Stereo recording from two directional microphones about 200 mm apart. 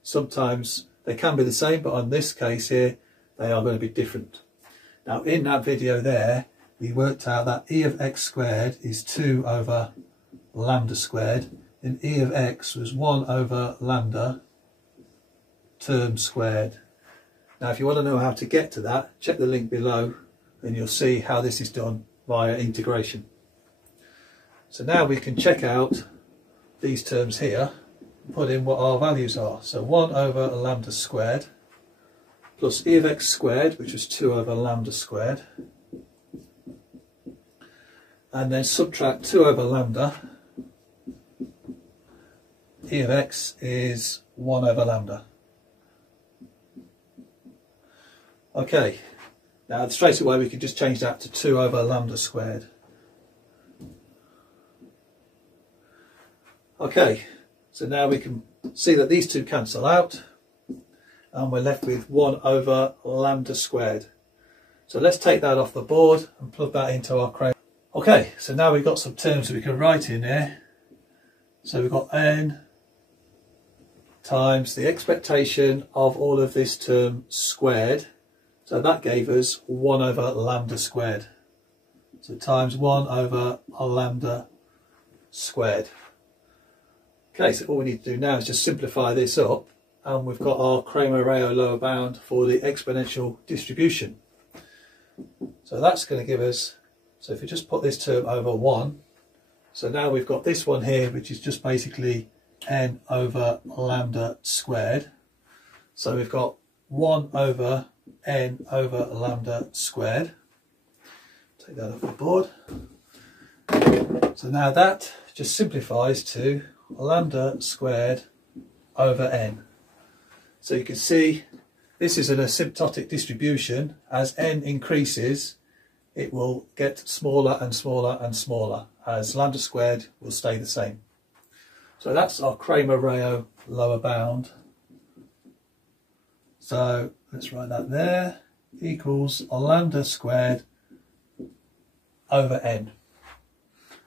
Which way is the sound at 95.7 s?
Centre (ahead or behind).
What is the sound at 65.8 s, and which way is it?
Speech, centre (ahead or behind).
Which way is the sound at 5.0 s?
25° right (ahead or behind).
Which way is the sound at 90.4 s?
25° right (ahead or behind).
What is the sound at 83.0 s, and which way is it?
Speech, centre (ahead or behind).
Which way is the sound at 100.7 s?
Centre (ahead or behind).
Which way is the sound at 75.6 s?
25° right (ahead or behind).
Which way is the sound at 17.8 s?
20° right (ahead or behind).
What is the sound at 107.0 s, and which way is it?
Speech, centre (ahead or behind).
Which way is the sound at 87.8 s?
25° right (ahead or behind).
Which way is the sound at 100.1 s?
20° right (ahead or behind).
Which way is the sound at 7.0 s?
10° left (ahead or behind).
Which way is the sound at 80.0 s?
Centre (ahead or behind).